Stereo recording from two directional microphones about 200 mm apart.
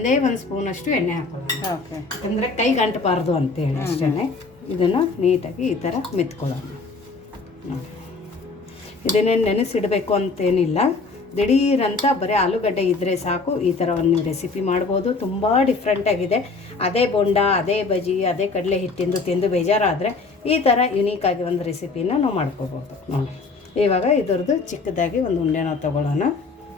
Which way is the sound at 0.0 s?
35° left (ahead or behind).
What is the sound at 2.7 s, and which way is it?
Speech, 30° left (ahead or behind).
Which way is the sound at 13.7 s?
30° left (ahead or behind).